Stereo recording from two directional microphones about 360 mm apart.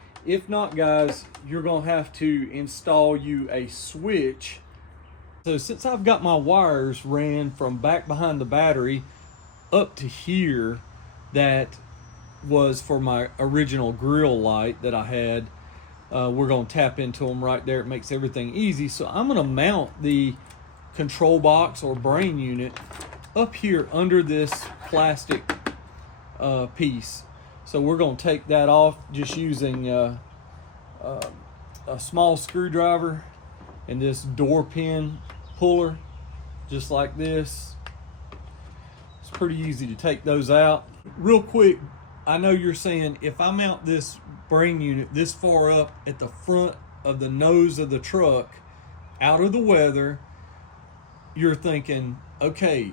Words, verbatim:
If not, guys, you're gonna have to install you a switch. So since I've got my wires ran from back behind the battery up to here, that was for my original grill light that I had, uh, we're gonna tap into them right there. It makes everything easy. So I'm gonna mount the control box or brain unit up here under this plastic uh, piece. So we're going to take that off just using uh, uh, a small screwdriver and this door pin puller, just like this. It's pretty easy to take those out. Real quick, I know you're saying, if I mount this brain unit this far up at the front of the nose of the truck, out of the weather, you're thinking, okay,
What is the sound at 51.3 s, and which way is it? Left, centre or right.
Speech, left.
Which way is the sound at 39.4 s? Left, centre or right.
Left.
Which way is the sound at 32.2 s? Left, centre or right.
Centre.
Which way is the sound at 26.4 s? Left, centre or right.
Left.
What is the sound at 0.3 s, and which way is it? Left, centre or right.
Speech, left.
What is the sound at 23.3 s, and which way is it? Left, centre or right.
Speech, left.